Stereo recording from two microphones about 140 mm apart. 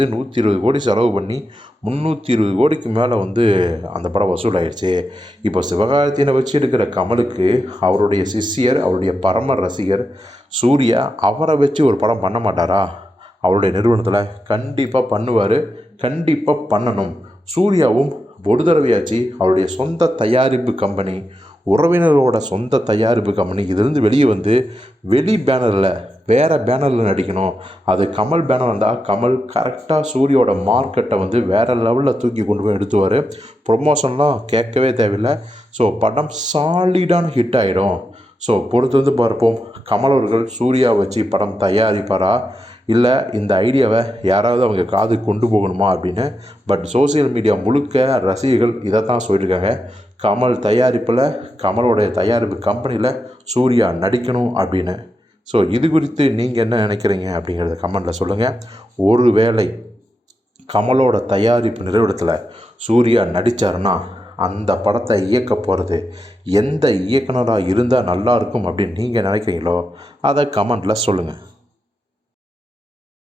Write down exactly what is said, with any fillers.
நூற்றி இருபது கோடி செலவு பண்ணி முந்நூற்றி இருபது கோடிக்கு மேலே வந்து அந்த படம் வசூலாகிடுச்சு. இப்போ சிவகார்த்திகேயனை வச்சு இருக்கிற கமலுக்கு அவருடைய சிஷ்யர், அவருடைய பரம ரசிகர் சூர்யா அவரை வச்சு ஒரு படம் பண்ண மாட்டாரா? அவருடைய நிறுவனத்தில் கண்டிப்பாக பண்ணுவார், கண்டிப்பாக பண்ணணும். சூர்யாவும் ஒரு தடவையாச்சு அவருடைய சொந்த தயாரிப்பு கம்பெனி, உறவினரோட சொந்த தயாரிப்பு கம்பெனி இதிலிருந்து வெளியே வந்து வெளி பேனரில் வேறு பேனரில் நடிக்கணும். அது கமல் பேனர் வந்தால் கமல் கரெக்டாக சூரியோட மார்க்கெட்டை வந்து வேறு லெவலில் தூக்கி கொண்டு போய் எடுத்துவார். ப்ரொமோஷன்லாம் கேட்கவே தேவையில்லை. ஸோ படம் சாலிடான ஹிட் ஆகிடும். ஸோ பொறுத்து வந்து பார்ப்போம், கமல் அவர்கள் சூர்யா வச்சு படம் தயாரிப்பாரா இல்லை இந்த ஐடியாவை யாராவது அவங்க காது கொண்டு போகணுமா அப்படின்னு. பட் சோசியல் மீடியா முழுக்க ரசிகர்கள் இதை தான் சொல்லியிருக்காங்க. கமல் தயாரிப்பில், கமலோடைய தயாரிப்பு கம்பெனியில் சூர்யா நடிக்கணும் அப்படின்னு. ஸோ இது குறித்து நீங்கள் என்ன நினைக்கிறீங்க அப்படிங்கிறத கமெண்டில் சொல்லுங்கள். ஒருவேளை கமலோட தயாரிப்பு நிறுவனத்தில் சூர்யா நடித்தாருன்னா அந்த படத்தை இயக்க போகிறது எந்த இயக்குனராக இருந்தால் நல்லாயிருக்கும் அப்படின்னு நீங்கள் நினைக்கிறீங்களோ அதை கமெண்டில் சொல்லுங்கள்.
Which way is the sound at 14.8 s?
40° right (ahead or behind).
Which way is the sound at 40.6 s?
50° right (ahead or behind).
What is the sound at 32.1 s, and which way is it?
Speech, 60° right (ahead or behind).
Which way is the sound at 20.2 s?
35° right (ahead or behind).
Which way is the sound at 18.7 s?
35° right (ahead or behind).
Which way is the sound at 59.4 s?
30° right (ahead or behind).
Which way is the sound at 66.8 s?
25° right (ahead or behind).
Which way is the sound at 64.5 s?
50° right (ahead or behind).